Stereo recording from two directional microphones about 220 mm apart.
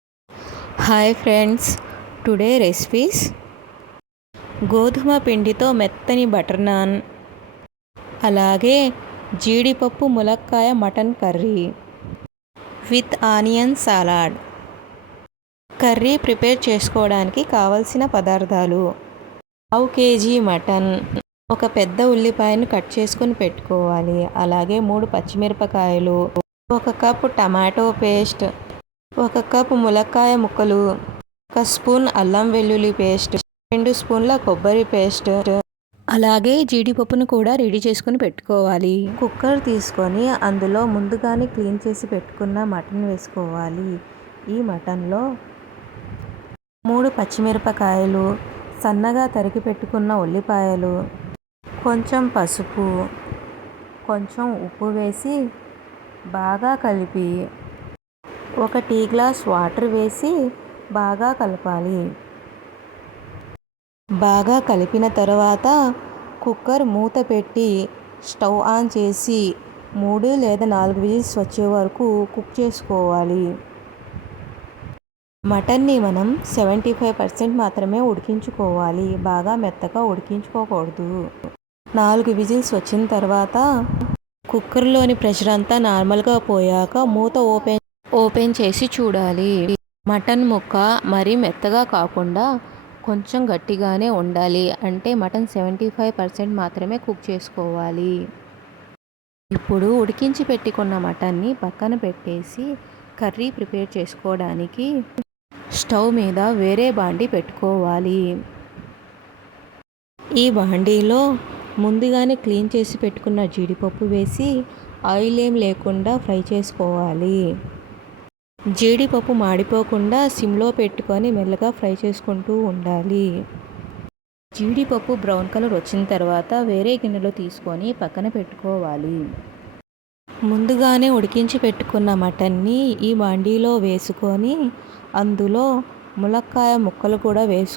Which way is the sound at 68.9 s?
35° right (ahead or behind).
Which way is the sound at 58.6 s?
25° right (ahead or behind).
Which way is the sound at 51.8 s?
20° right (ahead or behind).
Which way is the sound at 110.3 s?
40° right (ahead or behind).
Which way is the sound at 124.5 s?
35° right (ahead or behind).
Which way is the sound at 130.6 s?
45° right (ahead or behind).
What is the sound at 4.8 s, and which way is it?
Speech, 40° right (ahead or behind).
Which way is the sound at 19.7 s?
35° right (ahead or behind).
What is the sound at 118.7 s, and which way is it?
Speech, 45° right (ahead or behind).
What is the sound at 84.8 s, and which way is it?
Speech, 40° right (ahead or behind).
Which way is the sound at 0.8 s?
45° right (ahead or behind).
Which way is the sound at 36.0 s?
45° right (ahead or behind).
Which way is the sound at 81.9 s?
35° right (ahead or behind).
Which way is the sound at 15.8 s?
40° right (ahead or behind).